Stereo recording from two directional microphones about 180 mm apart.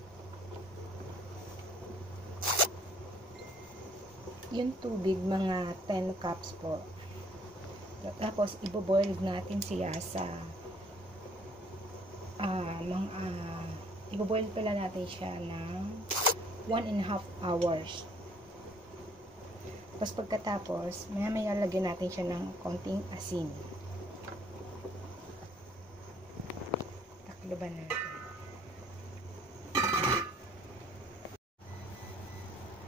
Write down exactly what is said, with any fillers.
Yung tubig, mga ten cups po. Tapos, iboboil natin siya sa uh, mga, uh, iboboil pala natin siya ng one and a half hours. Tapos, pagkatapos, maya-maya lagyan natin siya ng konting asin. Takloban natin.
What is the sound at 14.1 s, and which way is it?
Speech, 30° right (ahead or behind).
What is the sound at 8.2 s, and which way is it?
Speech, 30° right (ahead or behind).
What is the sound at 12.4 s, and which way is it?
Speech, 35° right (ahead or behind).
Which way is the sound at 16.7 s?
30° right (ahead or behind).